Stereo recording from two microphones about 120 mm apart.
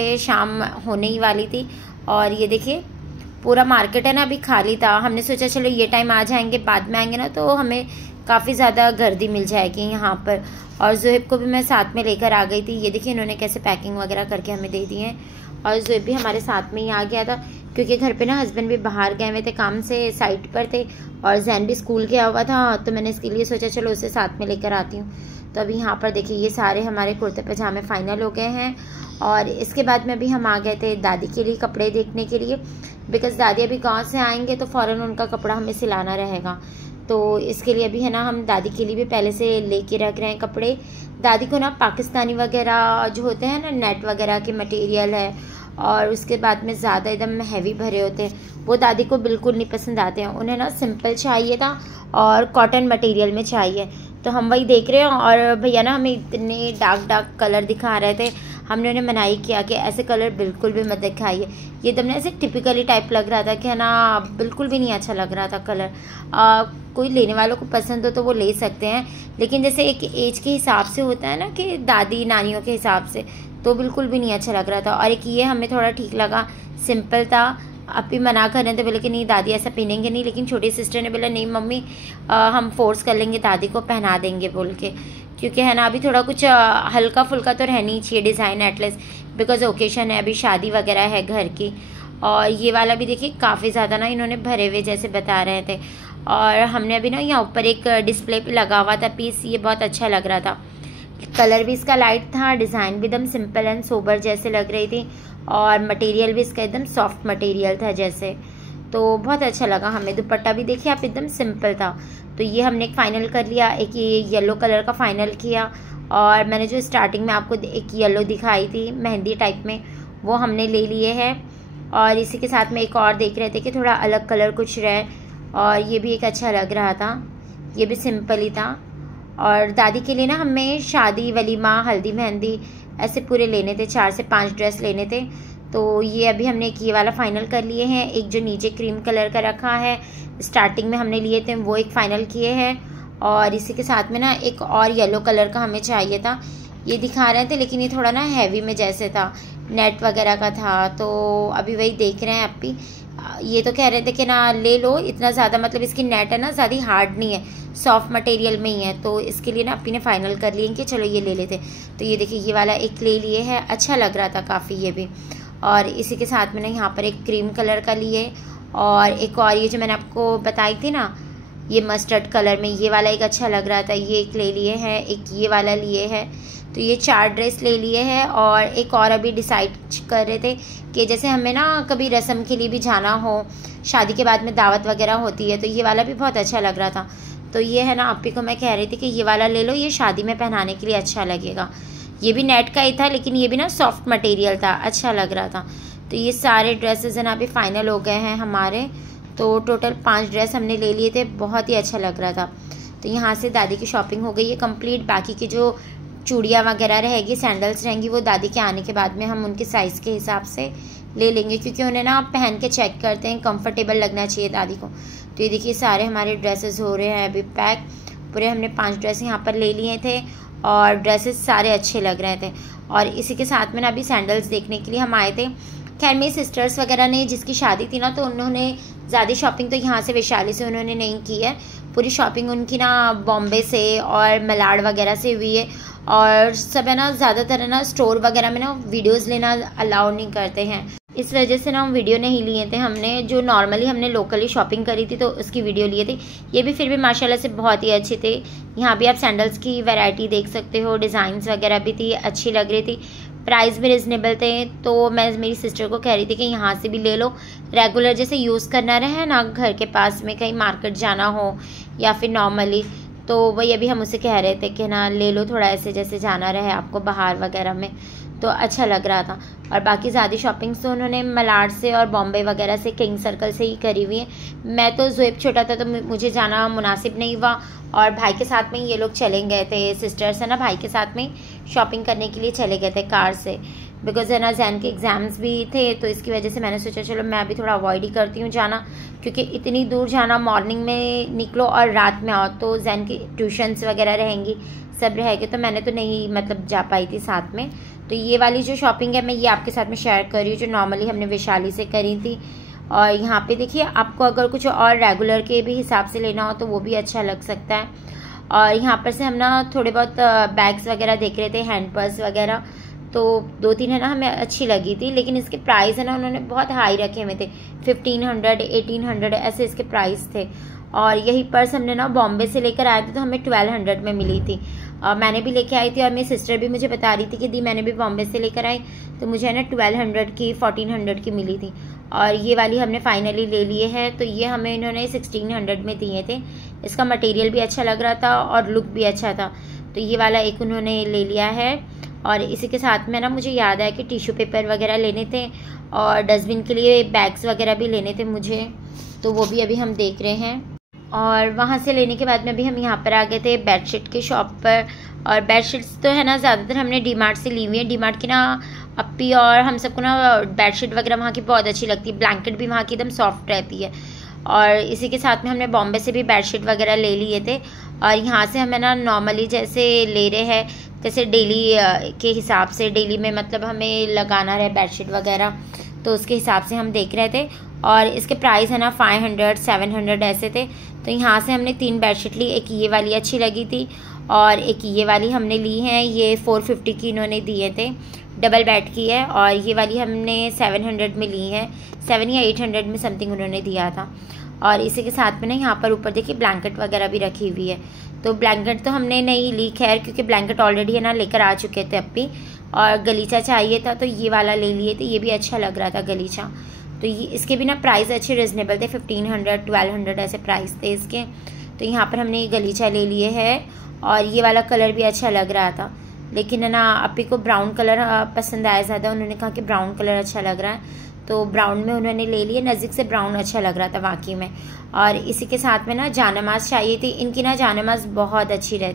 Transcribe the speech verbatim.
शाम होने ही वाली थी और ये देखिए पूरा मार्केट है ना अभी खाली था। हमने सोचा चलो ये टाइम आ जाएंगे, बाद में आएंगे ना तो हमें काफ़ी ज़्यादा गर्दी मिल जाएगी यहाँ पर। और ज़ुहैब को भी मैं साथ में लेकर आ गई थी। ये देखिए इन्होंने कैसे पैकिंग वगैरह करके हमें दे दिए हैं। और ज़ुहैब भी हमारे साथ में ही आ गया था क्योंकि घर पे ना हस्बैंड भी बाहर गए हुए थे, काम से साइट पर थे और जैन भी स्कूल गया हुआ था, तो मैंने इसके लिए सोचा चलो उसे साथ में लेकर आती हूँ। तो अभी यहाँ पर देखिए ये सारे हमारे कुर्ते पजामे फाइनल हो गए हैं। और इसके बाद में भी हम आ गए थे दादी के लिए कपड़े देखने के लिए, बिकॉज़ दादी अभी गांव से आएंगे तो फ़ौरन उनका कपड़ा हमें सिलाना रहेगा। तो इसके लिए अभी है ना हम दादी के लिए भी पहले से लेके रख रहे हैं कपड़े। दादी को ना पाकिस्तानी वगैरह जो होते हैं ना नेट वगैरह के मटेरियल है और उसके बाद में ज़्यादा एकदम हैवी भरे होते हैं, वो दादी को बिल्कुल नहीं पसंद आते हैं। उन्हें ना सिंपल चाहिए था और कॉटन मटेरियल में चाहिए, तो हम वही देख रहे हैं। और भैया ना हमें इतने डार्क डार्क कलर दिखा रहे थे, हमने उन्हें मनाही किया कि ऐसे कलर बिल्कुल भी मत दिखाइए। ये एकदम ऐसे टिपिकली टाइप लग रहा था कि है ना बिल्कुल भी नहीं अच्छा लग रहा था कलर। आ, कोई लेने वालों को पसंद हो तो वो ले सकते हैं, लेकिन जैसे एक एज के हिसाब से होता है ना कि दादी नानियों के हिसाब से, तो बिल्कुल भी नहीं अच्छा लग रहा था। और एक ये हमें थोड़ा ठीक लगा, सिंपल था। अब भी मना कर रहे थे, बोले कि नहीं दादी ऐसा पहनेंगे नहीं, लेकिन छोटी सिस्टर ने बोला नहीं मम्मी आ, हम फोर्स कर लेंगे, दादी को पहना देंगे बोल के, क्योंकि है ना अभी थोड़ा कुछ हल्का फुल्का तो रहनी चाहिए डिज़ाइन एटलीस्ट, बिकॉज ओकेशन है, अभी शादी वगैरह है घर की। और ये वाला भी देखिए काफ़ी ज़्यादा ना इन्होंने भरे हुए जैसे बता रहे थे। और हमने अभी ना यहाँ ऊपर एक डिस्प्ले पे लगा हुआ था पीस, ये बहुत अच्छा लग रहा था, कलर भी इसका लाइट था, डिज़ाइन भी एकदम सिंपल एंड सोबर जैसे लग रही थी और मटेरियल भी इसका एकदम सॉफ्ट मटेरियल था जैसे, तो बहुत अच्छा लगा हमें। दुपट्टा भी देखिए आप एकदम सिंपल था। तो ये हमने एक फ़ाइनल कर लिया, एक ये येलो कलर का फ़ाइनल किया। और मैंने जो स्टार्टिंग में आपको एक येलो दिखाई थी मेहंदी टाइप में, वो हमने ले लिए हैं। और इसी के साथ में एक और देख रहे थे कि थोड़ा अलग कलर कुछ रहे, और ये भी एक अच्छा लग रहा था, ये भी सिंपल ही था। और दादी के लिए ना हमें शादी वलीमा हल्दी मेहंदी ऐसे पूरे लेने थे, चार से पाँच ड्रेस लेने थे। तो ये अभी हमने एक ये वाला फ़ाइनल कर लिए हैं, एक जो नीचे क्रीम कलर का रखा है स्टार्टिंग में हमने लिए थे वो एक फ़ाइनल किए हैं। और इसी के साथ में ना एक और येलो कलर का हमें चाहिए था, ये दिखा रहे थे लेकिन ये थोड़ा ना हैवी में जैसे था, नेट वगैरह का था, तो अभी वही देख रहे हैं आप भी। ये तो कह रहे थे कि ना ले लो, इतना ज़्यादा मतलब इसकी नेट है ना ज़्यादा हार्ड नहीं है, सॉफ्ट मटेरियल में ही है, तो इसके लिए ना अपनी ने फ़ाइनल कर लिए कि चलो ये ले लेते। तो ये देखिए ये वाला एक ले लिए है, अच्छा लग रहा था काफ़ी ये भी। और इसी के साथ में ना यहाँ पर एक क्रीम कलर का लिए, और एक और ये जो मैंने आपको बताई थी ना ये मस्टर्ड कलर में, ये वाला एक अच्छा लग रहा था, ये एक ले लिए है, एक ये वाला लिए है। तो ये चार ड्रेस ले लिए हैं। और एक और अभी डिसाइड कर रहे थे कि जैसे हमें ना कभी रस्म के लिए भी जाना हो, शादी के बाद में दावत वगैरह होती है, तो ये वाला भी बहुत अच्छा लग रहा था। तो ये है ना आपी को मैं कह रही थी कि ये वाला ले लो, ये शादी में पहनाने के लिए अच्छा लगेगा। ये भी नेट का ही था लेकिन ये भी ना सॉफ्ट मटेरियल था, अच्छा लग रहा था। तो ये सारे ड्रेसेस है ना अभी फाइनल हो गए हैं हमारे। तो टोटल पाँच ड्रेस हमने ले लिए थे, बहुत ही अच्छा लग रहा था। तो यहाँ से दादी की शॉपिंग हो गई है कंप्लीट। बाकी की जो चूड़ियाँ वगैरह रहेगी, सैंडल्स रहेंगी, वो दादी के आने के बाद में हम उनके साइज़ के हिसाब से ले लेंगे, क्योंकि उन्हें ना पहन के चेक करते हैं, कंफर्टेबल लगना चाहिए दादी को। तो ये देखिए सारे हमारे ड्रेसेस हो रहे हैं अभी पैक, पूरे हमने पांच ड्रेस यहाँ पर ले लिए थे और ड्रेसेस सारे अच्छे लग रहे थे। और इसी के साथ में ना अभी सैंडल्स देखने के लिए हम आए थे। खैर मेरी सिस्टर्स वगैरह ने जिसकी शादी थी ना, तो उन्होंने ज़्यादा शॉपिंग तो यहाँ से वैशाली से उन्होंने नहीं की है। पूरी शॉपिंग उनकी ना बॉम्बे से और मलाड वगैरह से हुई है। और सब है ना ज़्यादातर है ना स्टोर वगैरह में ना वीडियोस लेना अलाउ नहीं करते हैं, इस वजह से ना हम वीडियो नहीं लिए थे। हमने जो नॉर्मली हमने लोकली शॉपिंग करी थी तो उसकी वीडियो लिए थे। ये भी फिर भी माशाल्लाह से बहुत ही अच्छे थे। यहाँ भी आप सैंडल्स की वैरायटी देख सकते हो, डिज़ाइंस वगैरह भी थी, अच्छी लग रही थी, प्राइस भी रिजनेबल थे। तो मैं मेरी सिस्टर को कह रही थी कि यहाँ से भी ले लो, रेगुलर जैसे यूज़ करना रहे ना, घर के पास में कहीं मार्केट जाना हो या फिर नॉर्मली, तो वही अभी हम उसे कह रहे थे कि ना ले लो थोड़ा ऐसे जैसे जाना रहे आपको बाहर वगैरह में, तो अच्छा लग रहा था। और बाकी ज़्यादा शॉपिंग्स तो उन्होंने मलाड से और बॉम्बे वगैरह से किंग सर्कल से ही करी हुई है। मैं तो ज़ुएब छोटा था तो मुझे जाना मुनासिब नहीं हुआ, और भाई के साथ में ये लोग चले गए थे, सिस्टर्स है ना भाई के साथ में शॉपिंग करने के लिए चले गए थे कार से, बिकॉज है ना जैन के एग्ज़ाम्स भी थे, तो इसकी वजह से मैंने सोचा चलो मैं अभी थोड़ा अवॉइड ही करती हूँ जाना, क्योंकि इतनी दूर जाना, मॉर्निंग में निकलो और रात में आओ तो जैन की ट्यूशन्स वगैरह रहेंगी, सब रहेंगे, तो मैंने तो नहीं मतलब जा पाई थी साथ में। तो ये वाली जो शॉपिंग है मैं ये आपके साथ में शेयर कर रही हूँ, जो नॉर्मली हमने वैशाली से करी थी। और यहाँ पे देखिए आपको अगर कुछ और रेगुलर के भी हिसाब से लेना हो तो वो भी अच्छा लग सकता है। और यहाँ पर से हम ना थोड़े बहुत बैग्स वगैरह देख रहे थे, हैंड पर्स वगैरह, तो दो तीन है ना हमें अच्छी लगी थी, लेकिन इसके प्राइस है ना उन्होंने बहुत हाई रखे हुए थे, फिफ्टीन हंड्रेड एटीन हंड्रेड ऐसे इसके प्राइस थे। और यही पर्स हमने ना बॉम्बे से लेकर आए थे तो हमें ट्वेल्व हंड्रेड में मिली थी। और मैंने भी लेके आई थी और मेरी सिस्टर भी मुझे बता रही थी कि दी मैंने भी बॉम्बे से लेकर आई तो मुझे है ना ट्वेल्व हंड्रेड की फोर्टीन हंड्रेड की मिली थी। और ये वाली हमने फाइनली ले लिए हैं, तो ये हमें इन्होंने सिक्सटीन हंड्रेड में दिए थे। इसका मटेरियल भी अच्छा लग रहा था और लुक भी अच्छा था, तो ये वाला एक उन्होंने ले लिया है। और इसी के साथ में ना मुझे याद आया कि टिश्यू पेपर वगैरह लेने थे और डस्टबिन के लिए बैग्स वगैरह भी लेने थे मुझे, तो वो भी अभी हम देख रहे हैं। और वहाँ से लेने के बाद में भी हम यहाँ पर आ गए थे बेडशीट के शॉप पर। और बेडशीट्स तो है ना ज़्यादातर हमने डी मार्ट से ली हुई है। डी मार्ट की ना अपी और हम सबको ना बेडशीट वगैरह वहाँ की बहुत अच्छी लगती है, ब्लैंकेट भी वहाँ की एकदम सॉफ्ट रहती है। और इसी के साथ में हमने बॉम्बे से भी बेडशीट वगैरह ले लिए थे। और यहाँ से हमें ना नॉर्मली जैसे ले रहे हैं, जैसे डेली के हिसाब से, डेली में मतलब हमें लगाना रहे बेडशीट वगैरह, तो उसके हिसाब से हम देख रहे थे। और इसके प्राइस है ना फाइव हंड्रेड सेवन हंड्रेड ऐसे थे। तो यहाँ से हमने तीन बेडशीट ली, एक ये वाली अच्छी लगी थी और एक ये वाली हमने ली है, ये फोर फिफ्टी की इन्होंने दिए थे, डबल बेड की है। और ये वाली हमने सेवन हंड्रेड में ली है, सेवन या एट हंड्रेड में समथिंग उन्होंने दिया था। और इसी के साथ में ना यहाँ पर ऊपर देखिए ब्लैंकेट वगैरह भी रखी हुई है। तो ब्लैंकेट तो हमने नहीं ली खैर, क्योंकि ब्लैंकेट ऑलरेडी है ना लेकर आ चुके थे अभी। और गलीचा चाहिए था तो ये वाला ले लिए थे, ये भी अच्छा लग रहा था गलीचा। तो ये इसके भी ना प्राइस अच्छे रिजनेबल थे, फिफ्टीन हंड्रेड ट्वेल्व हंड्रेड ऐसे प्राइस थे इसके। तो यहाँ पर हमने ये गलीचा ले लिए है और ये वाला कलर भी अच्छा लग रहा था, लेकिन है ना अपी को ब्राउन कलर पसंद आया ज़्यादा, उन्होंने कहा कि ब्राउन कलर अच्छा लग रहा है, तो ब्राउन में उन्होंने ले लिए। नज़दीक से ब्राउन अच्छा लग रहा था वाकई में। और इसी के साथ में ना जानमाज़ चाहिए थी, इनकी ना जानमाज़ बहुत अच्छी रहती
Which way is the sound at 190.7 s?
10° right (ahead or behind).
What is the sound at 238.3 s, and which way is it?
A woman's voice, 25° right (ahead or behind).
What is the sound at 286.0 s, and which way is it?
A woman's voice, 15° right (ahead or behind).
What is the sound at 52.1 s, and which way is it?
A woman's voice, 25° right (ahead or behind).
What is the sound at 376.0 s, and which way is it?
A woman's voice, 15° right (ahead or behind).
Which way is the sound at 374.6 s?
35° right (ahead or behind).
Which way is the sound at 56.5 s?
25° right (ahead or behind).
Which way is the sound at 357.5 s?
5° right (ahead or behind).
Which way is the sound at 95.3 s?
15° right (ahead or behind).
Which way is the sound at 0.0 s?
20° right (ahead or behind).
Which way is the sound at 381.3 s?
15° right (ahead or behind).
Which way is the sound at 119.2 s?
20° right (ahead or behind).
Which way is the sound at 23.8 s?
20° right (ahead or behind).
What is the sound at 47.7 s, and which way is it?
A woman's voice, 25° right (ahead or behind).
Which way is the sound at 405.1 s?
15° right (ahead or behind).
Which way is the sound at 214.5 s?
30° right (ahead or behind).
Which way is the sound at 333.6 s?
15° right (ahead or behind).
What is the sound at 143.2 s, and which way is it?
A woman's voice, 25° right (ahead or behind).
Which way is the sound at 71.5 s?
20° right (ahead or behind).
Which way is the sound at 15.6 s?
10° right (ahead or behind).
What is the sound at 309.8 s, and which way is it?
A woman's voice, 15° right (ahead or behind).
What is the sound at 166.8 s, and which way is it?
A woman's voice, 25° right (ahead or behind).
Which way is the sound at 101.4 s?
25° right (ahead or behind).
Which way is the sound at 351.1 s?
25° right (ahead or behind).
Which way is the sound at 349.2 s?
40° right (ahead or behind).